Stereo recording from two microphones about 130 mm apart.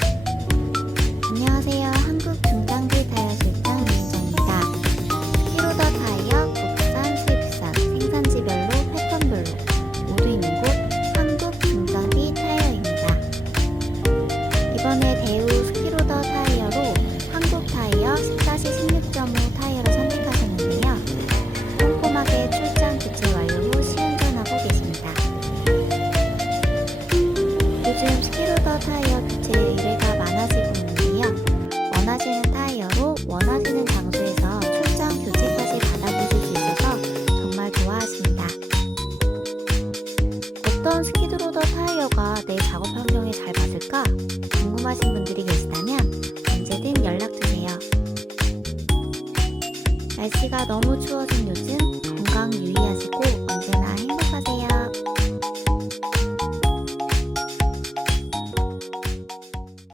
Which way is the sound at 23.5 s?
Centre (ahead or behind).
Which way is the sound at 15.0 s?
20° right (ahead or behind).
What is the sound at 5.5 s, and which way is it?
Music, centre (ahead or behind).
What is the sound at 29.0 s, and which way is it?
Music, centre (ahead or behind).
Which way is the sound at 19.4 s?
Centre (ahead or behind).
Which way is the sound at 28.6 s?
20° right (ahead or behind).